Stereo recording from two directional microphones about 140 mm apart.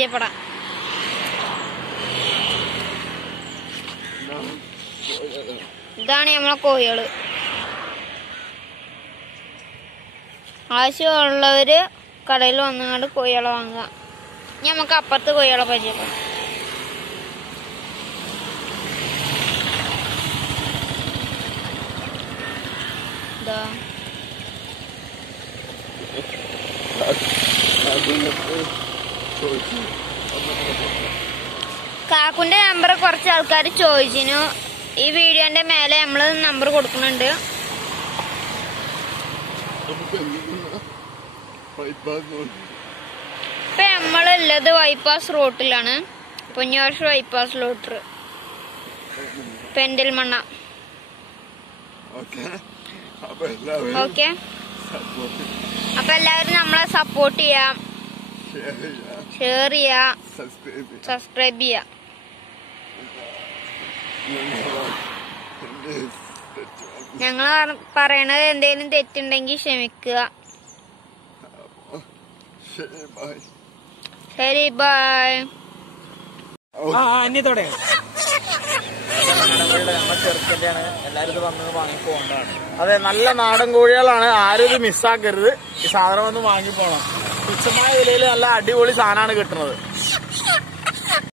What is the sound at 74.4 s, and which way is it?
A woman's voice, 15° left (ahead or behind).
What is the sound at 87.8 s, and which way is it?
Speech, 60° right (ahead or behind).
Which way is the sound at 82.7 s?
15° left (ahead or behind).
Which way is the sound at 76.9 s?
40° left (ahead or behind).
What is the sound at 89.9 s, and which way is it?
Vehicle, 25° right (ahead or behind).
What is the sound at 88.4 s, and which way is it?
Speech, 15° right (ahead or behind).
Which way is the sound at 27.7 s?
45° left (ahead or behind).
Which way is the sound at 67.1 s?
15° left (ahead or behind).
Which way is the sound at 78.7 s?
15° left (ahead or behind).